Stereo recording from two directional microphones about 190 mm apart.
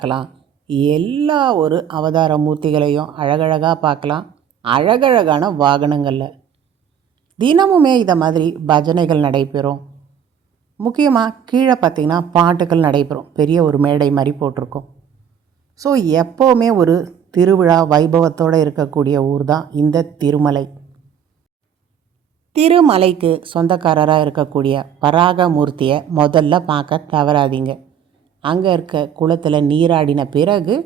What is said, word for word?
பார்க்கலாம். எல்லா ஒரு அவதார மூர்த்திகளையும் அழகழகாக பார்க்கலாம், அழகழகான வாகனங்களில். தினமுமே இதை மாதிரி பஜனைகள் நடைபெறும். முக்கியமாக கீழே பார்த்திங்கன்னா பாட்டுகள் நடைபெறும். பெரிய ஒரு மேடை மாதிரி போட்டிருக்கோம். ஸோ எப்போவுமே ஒரு திருவிழா வைபவத்தோடு இருக்கக்கூடிய ஊர் தான் இந்த திருமலை. திருமலைக்கு சொந்தக்காரராக இருக்கக்கூடிய வராகமூர்த்தியை முதல்ல பார்க்க தவறாதீங்க. அங்கே இருக்க குளத்தில் நீராடின பிறகு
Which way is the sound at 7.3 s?
25° right (ahead or behind).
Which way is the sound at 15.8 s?
20° right (ahead or behind).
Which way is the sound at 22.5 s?
30° right (ahead or behind).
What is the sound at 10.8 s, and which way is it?
Speech, 20° right (ahead or behind).